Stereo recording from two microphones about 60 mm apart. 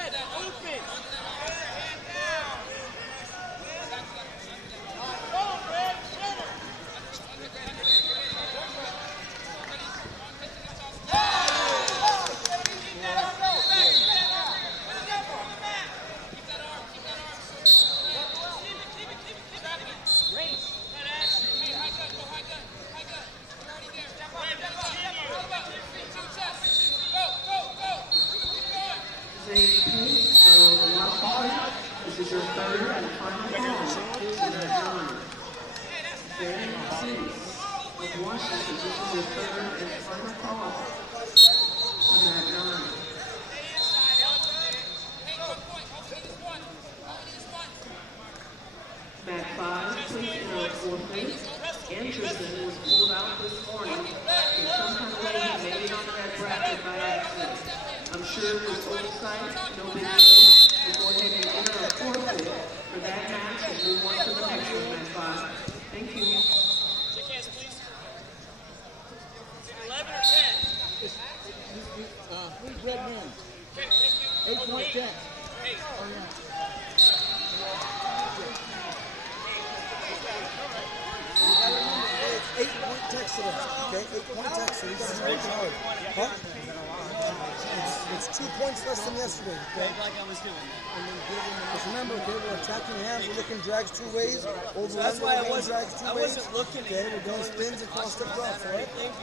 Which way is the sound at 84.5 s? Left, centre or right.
Left.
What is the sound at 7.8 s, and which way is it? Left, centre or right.
Basketball bounce, left.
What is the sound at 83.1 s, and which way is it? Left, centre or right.
Speech, left.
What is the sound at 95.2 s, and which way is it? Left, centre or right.
Speech, right.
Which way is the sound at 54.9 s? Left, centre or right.
Centre.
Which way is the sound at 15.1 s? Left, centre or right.
Centre.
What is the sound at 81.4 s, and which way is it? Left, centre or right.
Basketball bounce, left.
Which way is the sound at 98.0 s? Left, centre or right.
Right.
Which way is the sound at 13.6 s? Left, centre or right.
Centre.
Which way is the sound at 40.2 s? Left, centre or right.
Centre.